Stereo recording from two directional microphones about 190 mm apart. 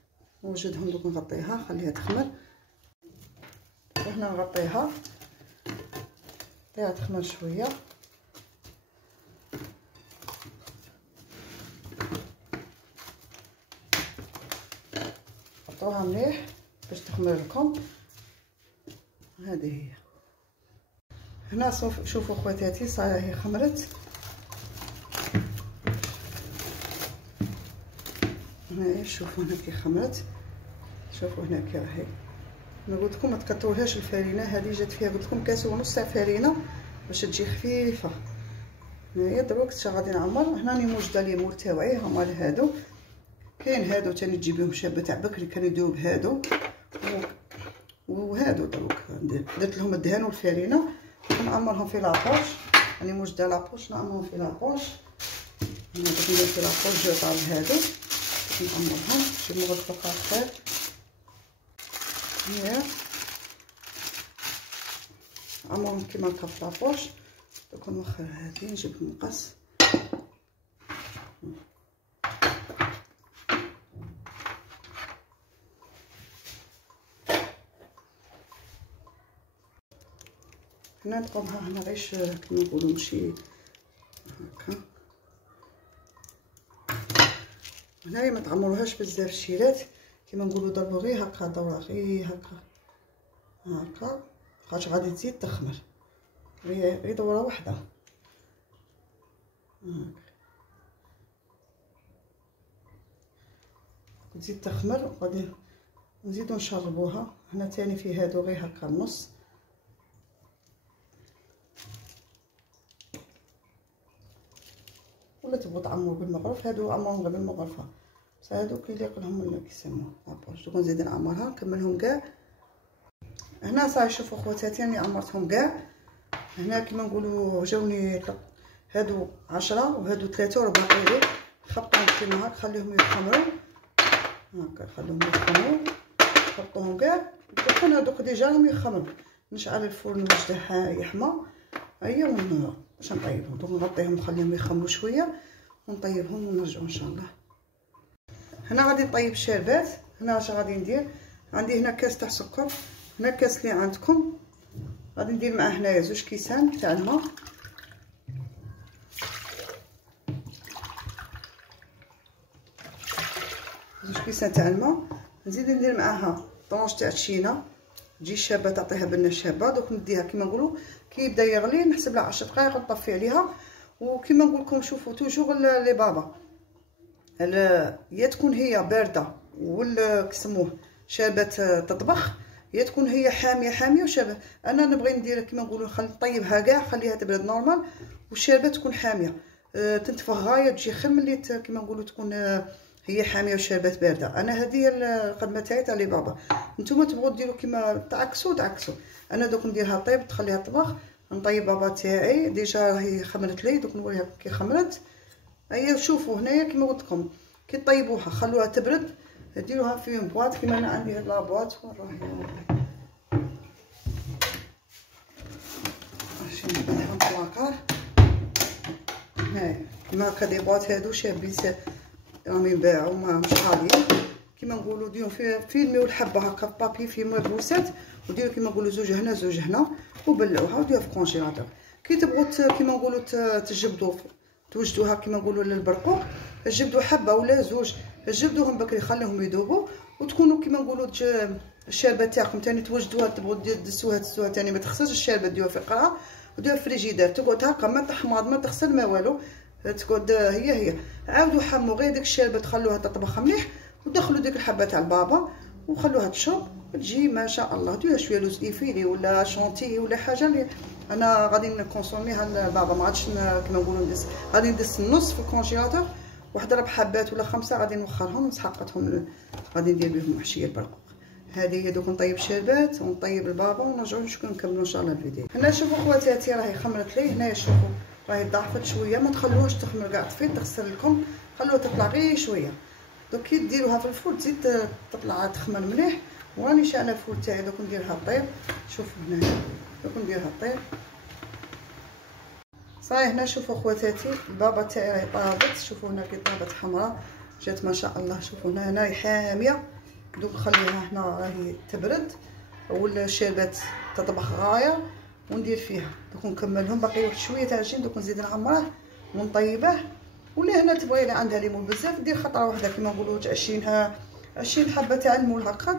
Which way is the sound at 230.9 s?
45° left (ahead or behind).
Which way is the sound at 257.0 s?
45° left (ahead or behind).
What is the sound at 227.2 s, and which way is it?
Speech, 40° left (ahead or behind).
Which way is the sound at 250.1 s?
45° left (ahead or behind).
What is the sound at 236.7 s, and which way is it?
A man's voice, 45° left (ahead or behind).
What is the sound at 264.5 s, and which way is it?
Speech, 45° left (ahead or behind).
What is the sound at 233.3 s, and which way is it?
A man's voice, 45° left (ahead or behind).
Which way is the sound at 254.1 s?
45° left (ahead or behind).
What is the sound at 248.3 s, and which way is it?
Speech, 45° left (ahead or behind).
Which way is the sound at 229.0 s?
45° left (ahead or behind).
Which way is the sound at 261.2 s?
45° left (ahead or behind).